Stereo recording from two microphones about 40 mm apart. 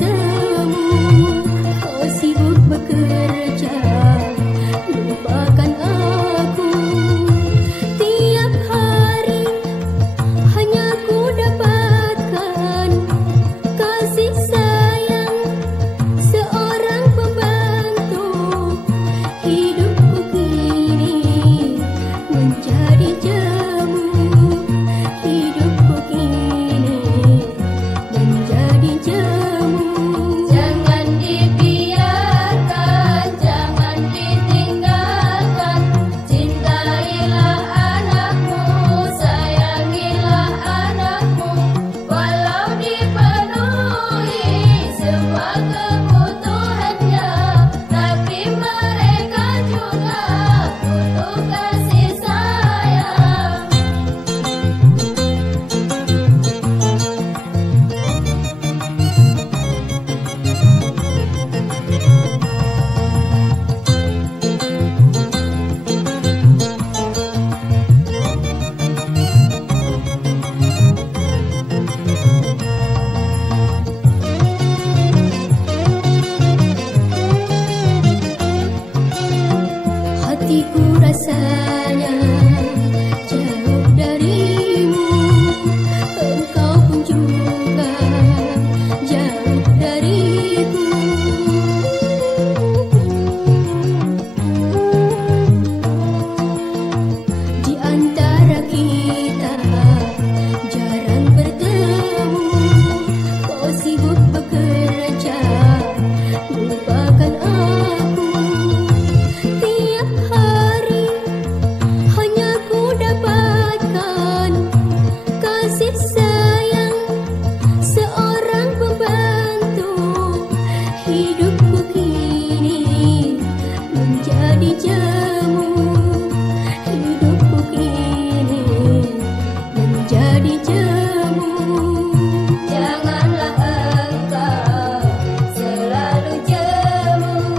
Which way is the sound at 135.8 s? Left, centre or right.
Centre.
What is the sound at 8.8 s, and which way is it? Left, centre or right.
Music, right.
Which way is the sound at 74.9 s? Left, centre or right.
Right.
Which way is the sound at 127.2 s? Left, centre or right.
Right.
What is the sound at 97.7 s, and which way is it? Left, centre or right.
Music, centre.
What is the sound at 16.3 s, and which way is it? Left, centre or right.
Music, centre.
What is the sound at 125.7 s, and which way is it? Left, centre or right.
Music, centre.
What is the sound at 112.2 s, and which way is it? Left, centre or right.
Music, centre.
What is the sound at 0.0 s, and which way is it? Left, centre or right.
Music, right.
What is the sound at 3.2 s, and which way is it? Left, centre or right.
Music, right.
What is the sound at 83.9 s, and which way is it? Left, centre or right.
Music, centre.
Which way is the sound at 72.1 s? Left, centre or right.
Centre.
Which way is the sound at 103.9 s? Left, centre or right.
Centre.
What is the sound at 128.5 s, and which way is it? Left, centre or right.
Music, centre.